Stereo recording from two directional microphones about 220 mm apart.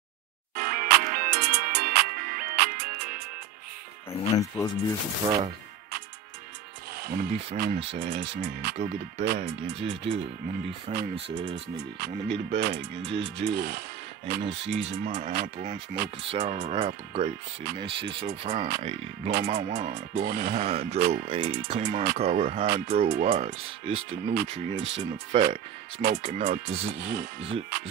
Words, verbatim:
It wasn't supposed to be a surprise. Wanna be famous ass niggas, go get a bag and just do it. Wanna be famous ass niggas, wanna get a bag and just do it. Ain't no seeds in my apple, I'm smoking sour apple grapes, and that shit so fine, ayy. Blowing my wine, blowing in hydro, ayy. Clean my car with hydro watts. It's the nutrients in the fact. Smoking out the z z z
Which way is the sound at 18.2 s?
30° right (ahead or behind).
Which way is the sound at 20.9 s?
45° right (ahead or behind).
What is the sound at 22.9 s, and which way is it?
Speech, 40° right (ahead or behind).